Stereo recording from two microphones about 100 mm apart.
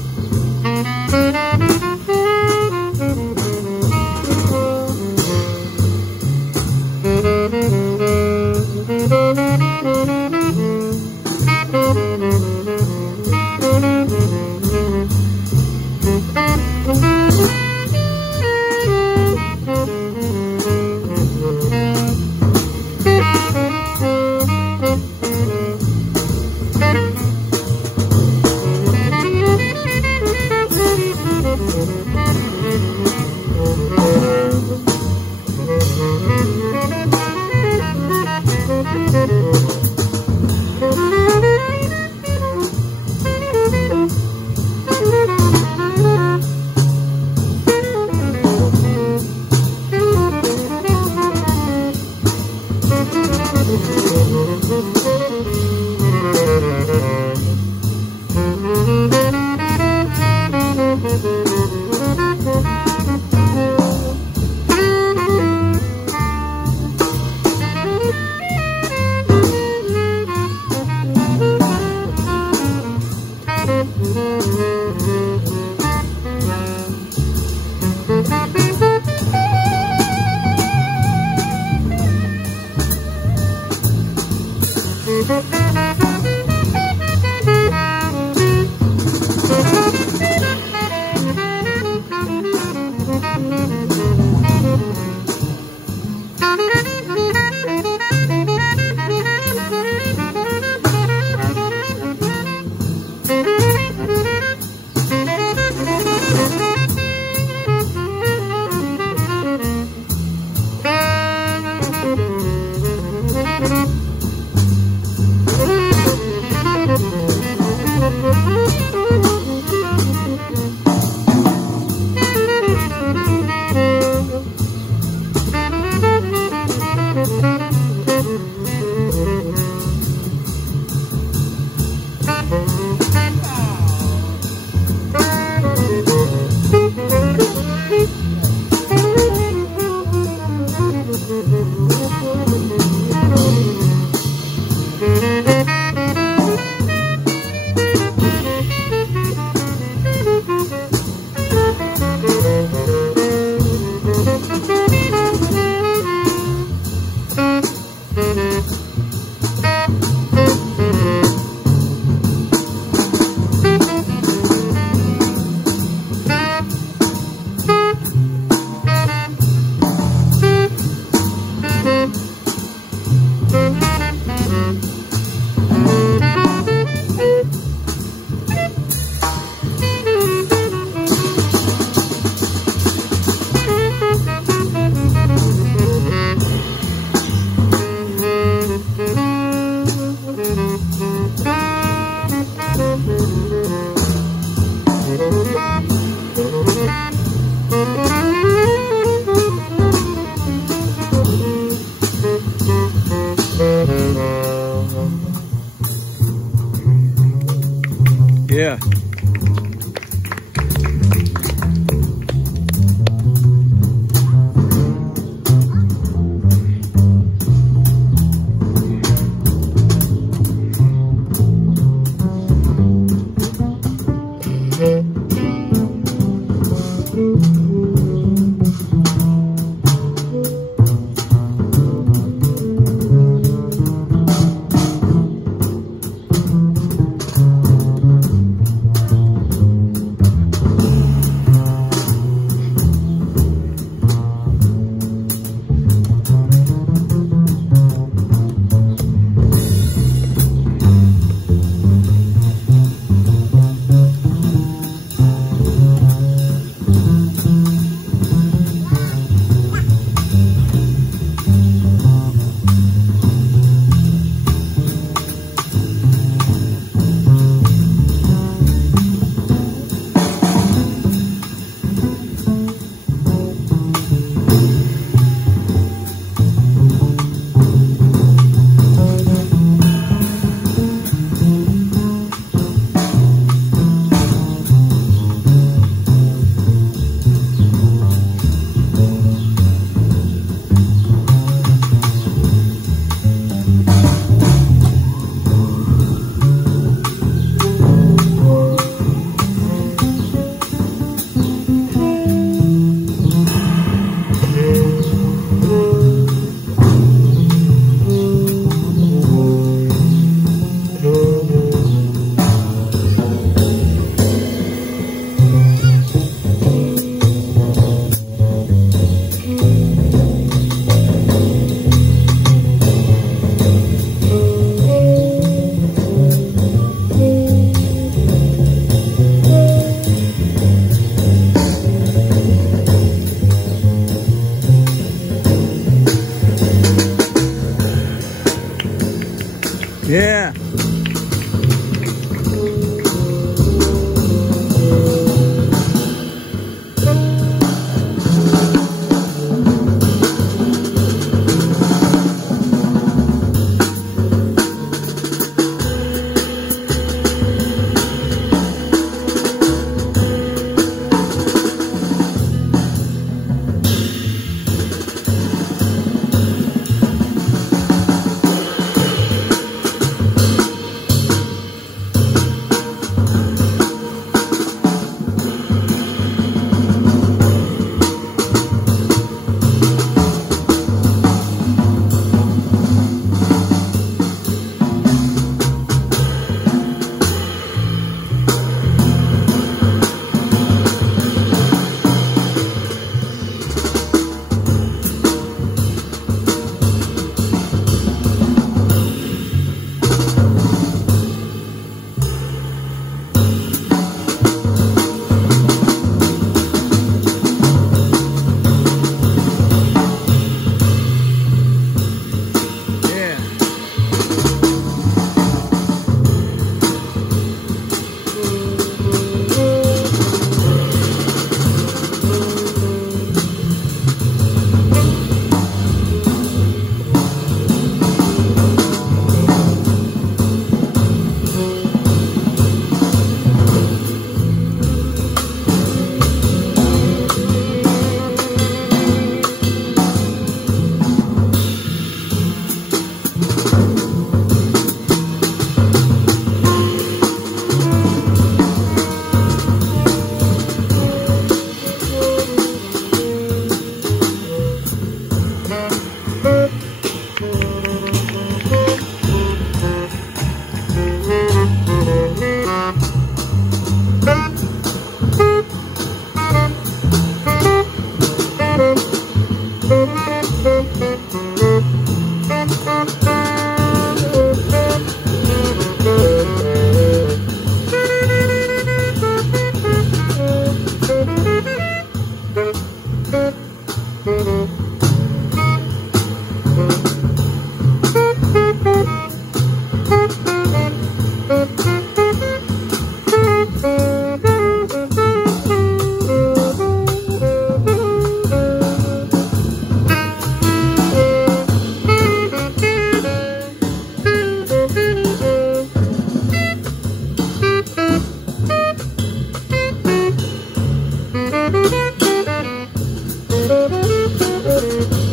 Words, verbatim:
Yeah. Yeah.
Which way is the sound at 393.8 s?
30° left (ahead or behind).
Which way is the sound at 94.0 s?
5° right (ahead or behind).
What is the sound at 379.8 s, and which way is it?
Music, 30° left (ahead or behind).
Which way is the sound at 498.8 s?
35° left (ahead or behind).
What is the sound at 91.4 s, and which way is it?
Music, 15° right (ahead or behind).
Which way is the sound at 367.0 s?
30° left (ahead or behind).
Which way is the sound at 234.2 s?
30° left (ahead or behind).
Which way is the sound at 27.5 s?
30° left (ahead or behind).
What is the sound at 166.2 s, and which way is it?
Music, 10° right (ahead or behind).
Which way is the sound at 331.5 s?
35° left (ahead or behind).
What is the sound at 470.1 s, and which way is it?
Music, centre (ahead or behind).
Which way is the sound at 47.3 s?
25° left (ahead or behind).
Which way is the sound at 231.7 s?
25° left (ahead or behind).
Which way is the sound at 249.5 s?
20° left (ahead or behind).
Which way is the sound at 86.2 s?
5° right (ahead or behind).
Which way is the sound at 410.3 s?
50° left (ahead or behind).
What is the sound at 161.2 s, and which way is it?
Music, 30° left (ahead or behind).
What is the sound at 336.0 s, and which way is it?
Music, 30° left (ahead or behind).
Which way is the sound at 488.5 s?
Centre (ahead or behind).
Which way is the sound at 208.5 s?
15° left (ahead or behind).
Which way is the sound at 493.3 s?
Centre (ahead or behind).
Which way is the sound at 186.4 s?
30° left (ahead or behind).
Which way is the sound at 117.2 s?
30° left (ahead or behind).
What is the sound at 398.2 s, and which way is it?
Music, 40° left (ahead or behind).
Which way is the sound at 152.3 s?
30° left (ahead or behind).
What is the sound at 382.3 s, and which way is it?
Drum, 35° left (ahead or behind).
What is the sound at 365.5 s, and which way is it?
Music, 30° left (ahead or behind).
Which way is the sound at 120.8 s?
30° left (ahead or behind).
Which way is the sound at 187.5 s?
30° left (ahead or behind).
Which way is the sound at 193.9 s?
30° left (ahead or behind).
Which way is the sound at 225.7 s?
25° left (ahead or behind).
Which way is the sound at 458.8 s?
5° right (ahead or behind).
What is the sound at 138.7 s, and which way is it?
Music, 30° left (ahead or behind).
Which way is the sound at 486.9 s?
35° left (ahead or behind).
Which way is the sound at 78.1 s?
5° right (ahead or behind).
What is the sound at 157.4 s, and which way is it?
Music, 5° right (ahead or behind).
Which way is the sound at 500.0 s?
Centre (ahead or behind).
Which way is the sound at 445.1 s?
35° left (ahead or behind).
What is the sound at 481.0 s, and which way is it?
Music, centre (ahead or behind).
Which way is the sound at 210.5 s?
20° right (ahead or behind).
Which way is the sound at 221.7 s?
25° left (ahead or behind).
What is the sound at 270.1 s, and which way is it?
Drum kit, 25° left (ahead or behind).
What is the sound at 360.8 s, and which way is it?
Drum, 30° left (ahead or behind).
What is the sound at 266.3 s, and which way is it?
Music, 30° left (ahead or behind).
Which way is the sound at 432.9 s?
35° left (ahead or behind).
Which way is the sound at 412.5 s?
35° left (ahead or behind).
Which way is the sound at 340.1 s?
30° left (ahead or behind).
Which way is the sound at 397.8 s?
55° left (ahead or behind).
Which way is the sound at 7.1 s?
5° right (ahead or behind).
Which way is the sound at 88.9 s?
30° left (ahead or behind).